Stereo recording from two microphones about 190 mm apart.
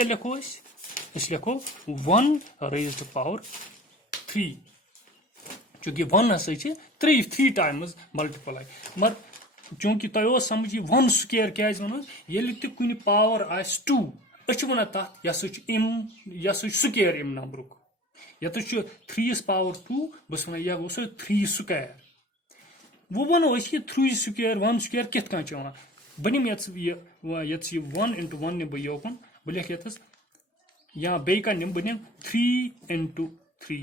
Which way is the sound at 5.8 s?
45° left (ahead or behind).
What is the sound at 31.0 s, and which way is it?
Speech, 45° left (ahead or behind).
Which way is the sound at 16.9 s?
60° left (ahead or behind).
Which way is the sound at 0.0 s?
40° left (ahead or behind).